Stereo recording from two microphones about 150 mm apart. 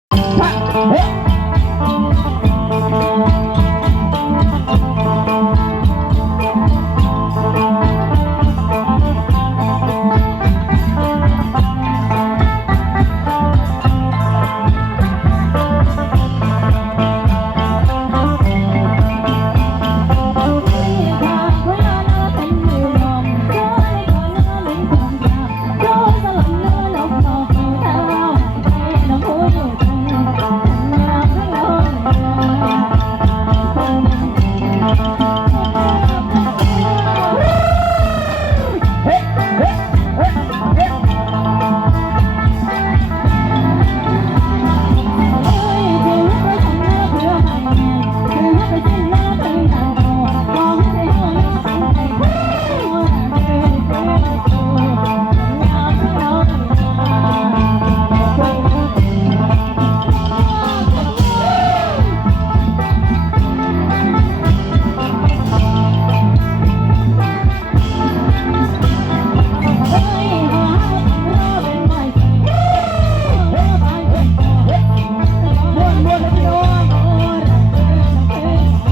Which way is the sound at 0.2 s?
35° right (ahead or behind).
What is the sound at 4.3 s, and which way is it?
Music, 40° right (ahead or behind).